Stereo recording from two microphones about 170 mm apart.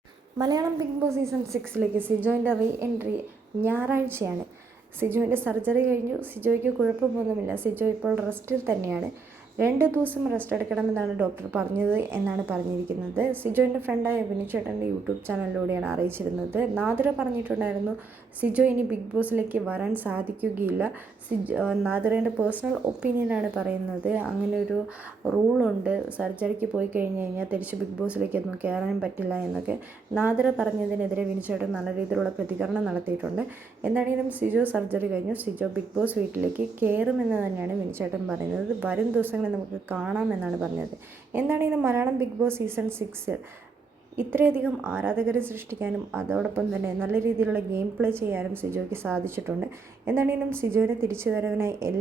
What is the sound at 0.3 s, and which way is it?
A woman's voice, 20° right (ahead or behind).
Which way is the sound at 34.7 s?
10° right (ahead or behind).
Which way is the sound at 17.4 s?
10° right (ahead or behind).